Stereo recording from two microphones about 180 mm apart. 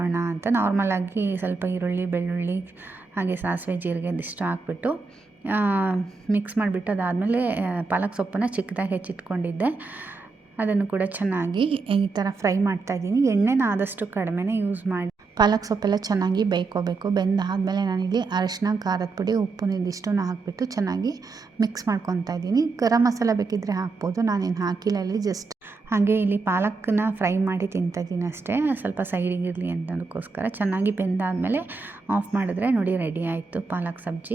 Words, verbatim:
ಅಂತ ನಾರ್ಮಲಾಗಿ ಸ್ವಲ್ಪ ಈರುಳ್ಳಿ ಬೆಳ್ಳುಳ್ಳಿ ಹಾಗೆ ಸಾಸಿವೆ ಜೀರಿಗೆ ಇದಿಷ್ಟು ಹಾಕ್ಬಿಟ್ಟು ಮಿಕ್ಸ್ ಮಾಡಿಬಿಟ್ಟು ಅದಾದಮೇಲೆ ಪಾಲಕ್ ಸೊಪ್ಪನ್ನು ಚಿಕ್ಕದಾಗಿ ಹೆಚ್ಚಿಟ್ಕೊಂಡಿದ್ದೆ ಅದನ್ನು ಕೂಡ ಚೆನ್ನಾಗಿ ಈ ಥರ ಫ್ರೈ ಮಾಡ್ತಾಯಿದ್ದೀನಿ. ಎಣ್ಣೆನ ಆದಷ್ಟು ಕಡಿಮೆನೇ ಯೂಸ್ ಮಾಡಿ ಪಾಲಕ್ ಸೊಪ್ಪೆಲ್ಲ ಚೆನ್ನಾಗಿ ಬೇಯ್ಕೋಬೇಕು. ಬೆಂದಾದಮೇಲೆ ನಾನಿಲ್ಲಿ ಅರಿಶಿನ ಖಾರದ ಪುಡಿ ಉಪ್ಪು ಇದಿಷ್ಟನ್ನು ಹಾಕಿಬಿಟ್ಟು ಚೆನ್ನಾಗಿ ಮಿಕ್ಸ್ ಮಾಡ್ಕೊತಾ ಇದ್ದೀನಿ. ಗರಂ ಮಸಾಲ ಬೇಕಿದ್ದರೆ ಹಾಕ್ಬೋದು, ನಾನೇನು ಹಾಕಿಲ್ಲ ಇಲ್ಲಿ. ಜಸ್ಟ್ ಹಾಗೆ ಇಲ್ಲಿ ಪಾಲಕನ್ನ ಫ್ರೈ ಮಾಡಿ ತಿಂತಾಯಿದ್ದೀನಿ ಅಷ್ಟೇ, ಸ್ವಲ್ಪ ಸೈಡಿಗಿರಲಿ ಅಂತದಕ್ಕೋಸ್ಕರ. ಚೆನ್ನಾಗಿ ಬೆಂದಾದಮೇಲೆ ಆಫ್ ಮಾಡಿದ್ರೆ ನೋಡಿ ರೆಡಿ ಆಯಿತು ಪಾಲಕ್ ಸಬ್ಜಿ.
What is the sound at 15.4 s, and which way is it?
A woman's voice, 25° right (ahead or behind).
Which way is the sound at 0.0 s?
15° right (ahead or behind).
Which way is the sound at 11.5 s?
30° right (ahead or behind).